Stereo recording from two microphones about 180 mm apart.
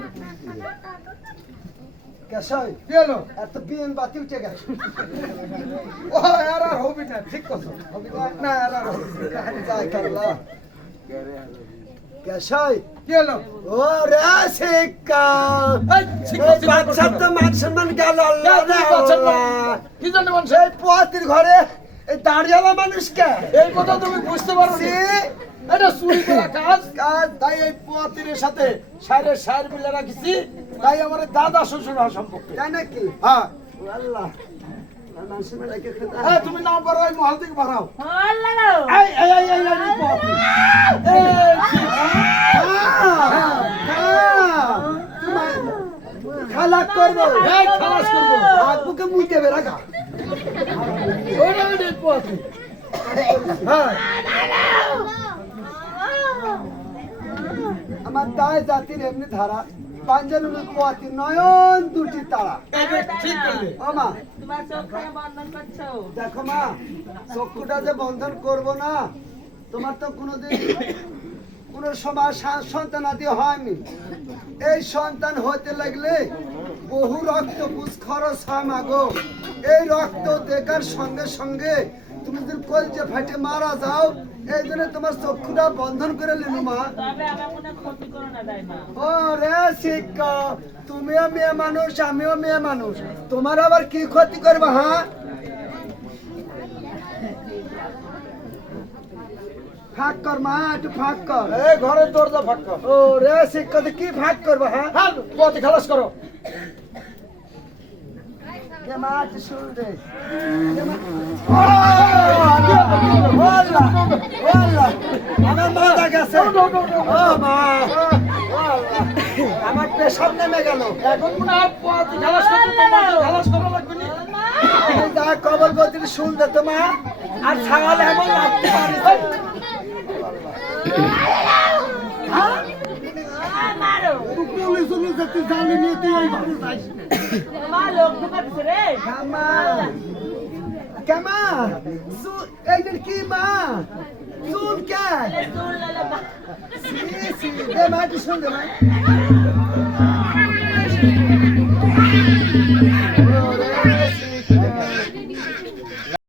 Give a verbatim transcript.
কেশাই কি হলো এত বিয়েন বাতি উঠে গেল ও আর আর হবে না ঠিক কথা হবে না আর আর হবে যাই আল্লাহ কেশাই কি হলো ও রে শিকা এই বাচ্চা তো মান সম্মান গেল আল্লাহ কি জানো মানুষ এই পোয়াতির ঘরে এই দাঁড়িয়ালা মানুষকে এই কথা তুমি বুঝতে পারো না এটা চুরি করা কাজ কাজ তাই এই পোয়াতির সাথে সারে সার মিলে রাখিছি তাই আমার দাদা শ্বশুর হওয়া সম্ভব তাই নাকি হ্যাঁ আল্লাহ এই তুমি নাম বড় এই মহল থেকে বাড়াও আল্লাহ এই এই এই এই পোয়াতি এই খালাস করবো এই খালাস করবো হাত বুকে মুইতে বেরাগা ওরে ওরে পোয়াতি হ্যাঁ আমার দায় জাতির এমনি ধারা পাঞ্জানুর পোয়াতি নয়ন দুটি তারা ঠিক করলে আমা তোমার চোখটা বন্ধন করছো দেখো মা চক্ষুটা যে বন্ধন করব না তোমার তো কোনোদিন কোন সময় সন্তান আদি হয়নি এই সন্তান হতে লাগলে বহু রক্ত পুষ খরচ হয় মাগো এই রক্ত দেখার সঙ্গে সঙ্গে তুমি যদি কলজে ফাটে মারা যাও এই জন্য তোমার চক্ষুটা বন্ধন করে নিল মা তবে আমার মনে ক্ষতি করো না দাইমা ও রে শিকা তুমিও মেয়ে মানুষ আমিও মেয়ে মানুষ তোমার আবার কি ক্ষতি করবে হ্যাঁ ফাঁক কর মা একটু ফাঁক কর এই ঘরের দরজা ফাঁক কর ও রে শিকা কি ফাঁক করবে হ্যাঁ হ্যাঁ পথে খালাস করো কে মা একটু শুন রে আমার মাথা গেছে ও মা আমার পেশাব নেমে গেল এখন মনে হয় পথে খালাস করতে খালাস করা লাগবে না আমি যা কবল গতির শুনতে তো মা আর ছাগল এমন লাগতে পারি কি মা চুল কে শুনতে মা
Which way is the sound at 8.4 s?
5° left (ahead or behind).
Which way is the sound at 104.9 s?
20° left (ahead or behind).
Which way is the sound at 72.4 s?
Centre (ahead or behind).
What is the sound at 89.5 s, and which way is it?
A man's voice, 5° left (ahead or behind).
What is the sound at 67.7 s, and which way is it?
Speech, 10° right (ahead or behind).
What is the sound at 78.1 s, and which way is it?
A man's voice, centre (ahead or behind).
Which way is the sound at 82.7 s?
Centre (ahead or behind).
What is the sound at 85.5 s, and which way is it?
A man's voice, centre (ahead or behind).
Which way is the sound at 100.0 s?
Centre (ahead or behind).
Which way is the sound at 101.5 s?
20° left (ahead or behind).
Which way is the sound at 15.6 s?
5° right (ahead or behind).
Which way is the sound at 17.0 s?
10° left (ahead or behind).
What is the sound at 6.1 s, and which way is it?
Speech, 5° left (ahead or behind).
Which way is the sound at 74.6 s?
Centre (ahead or behind).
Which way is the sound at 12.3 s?
15° left (ahead or behind).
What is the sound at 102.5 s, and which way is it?
A man's voice, 5° left (ahead or behind).